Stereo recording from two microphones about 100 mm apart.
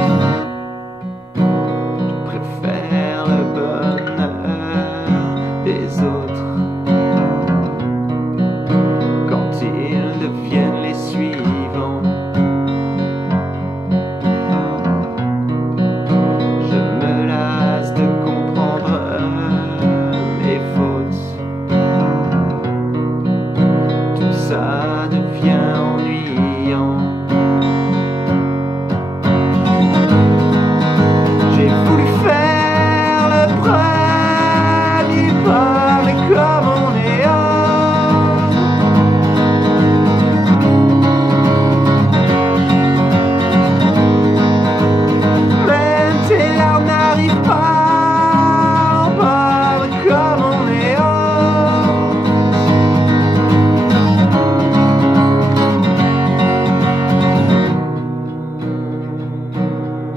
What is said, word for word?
Je préfère le bonheur des autres quand ils deviennent les suivants. Je me lasse de comprendre mes fautes. Tout ça devient ennuyant. J'ai voulu faire le premier pas, mais comme on est homme, même tes larmes n'arrivent pas en bas, mais comme on est homme.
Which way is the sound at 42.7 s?
35° right (ahead or behind).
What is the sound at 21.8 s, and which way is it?
Music, 40° right (ahead or behind).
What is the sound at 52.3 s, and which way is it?
Music, 40° right (ahead or behind).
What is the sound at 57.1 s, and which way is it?
Music, 35° right (ahead or behind).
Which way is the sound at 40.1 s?
40° right (ahead or behind).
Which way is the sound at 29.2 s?
45° right (ahead or behind).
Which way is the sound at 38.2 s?
40° right (ahead or behind).